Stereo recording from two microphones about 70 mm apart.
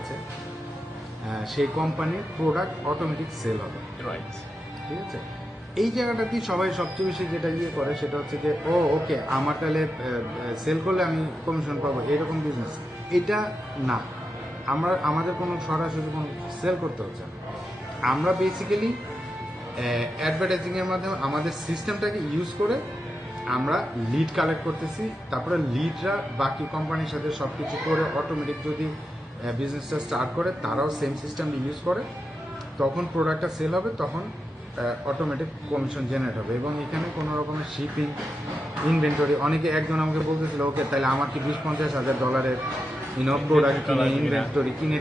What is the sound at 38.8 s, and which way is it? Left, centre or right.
A man's voice, centre.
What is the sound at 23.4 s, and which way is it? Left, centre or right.
Speech, centre.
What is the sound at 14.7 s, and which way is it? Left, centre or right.
A man's voice, centre.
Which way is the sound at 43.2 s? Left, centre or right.
Centre.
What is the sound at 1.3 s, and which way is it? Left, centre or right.
Speech, centre.